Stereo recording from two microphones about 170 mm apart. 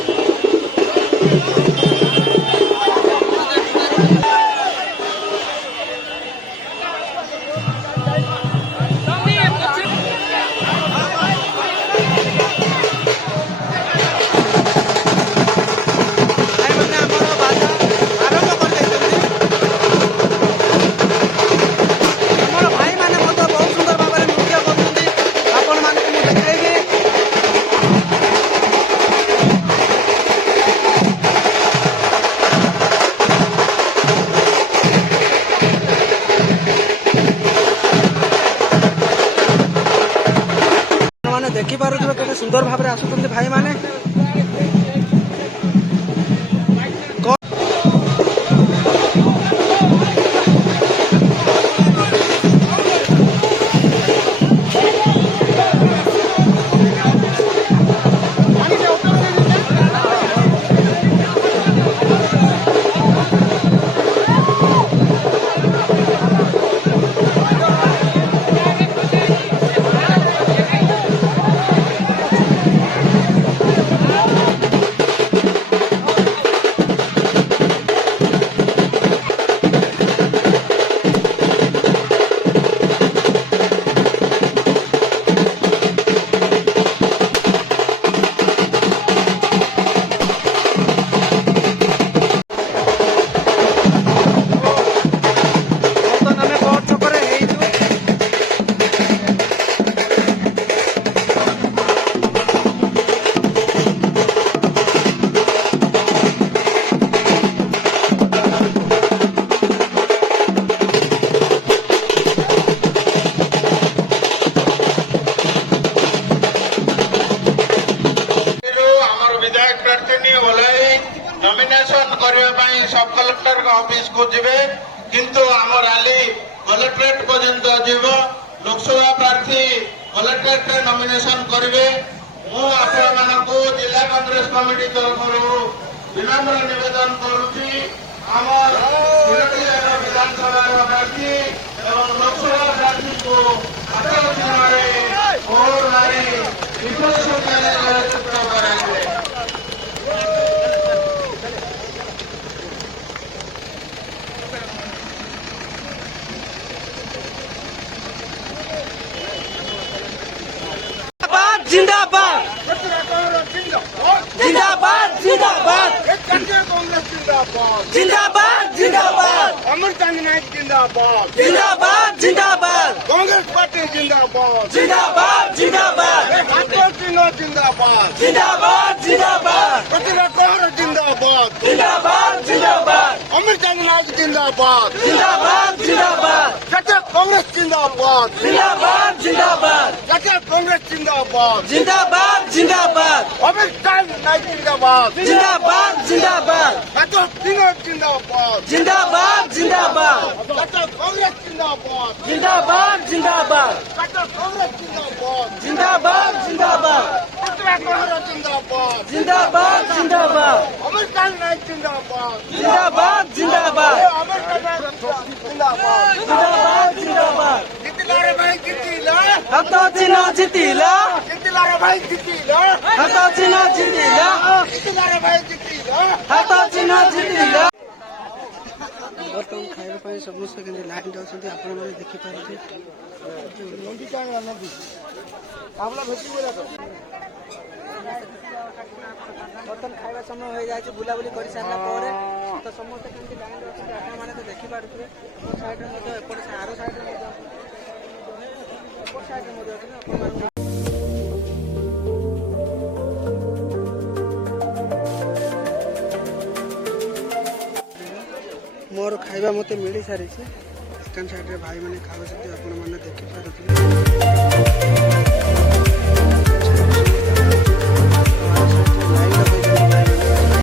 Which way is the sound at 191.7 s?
Centre (ahead or behind).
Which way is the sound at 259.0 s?
Centre (ahead or behind).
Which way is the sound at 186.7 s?
20° left (ahead or behind).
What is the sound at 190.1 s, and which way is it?
A man's voice, 60° left (ahead or behind).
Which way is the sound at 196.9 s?
90° left.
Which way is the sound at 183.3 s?
45° right (ahead or behind).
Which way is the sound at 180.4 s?
55° right (ahead or behind).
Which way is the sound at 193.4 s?
15° left (ahead or behind).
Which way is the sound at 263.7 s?
Centre (ahead or behind).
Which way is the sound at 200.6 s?
35° left (ahead or behind).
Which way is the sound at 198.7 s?
Centre (ahead or behind).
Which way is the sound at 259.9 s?
10° left (ahead or behind).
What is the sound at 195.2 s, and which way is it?
Battle cry, centre (ahead or behind).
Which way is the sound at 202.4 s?
10° right (ahead or behind).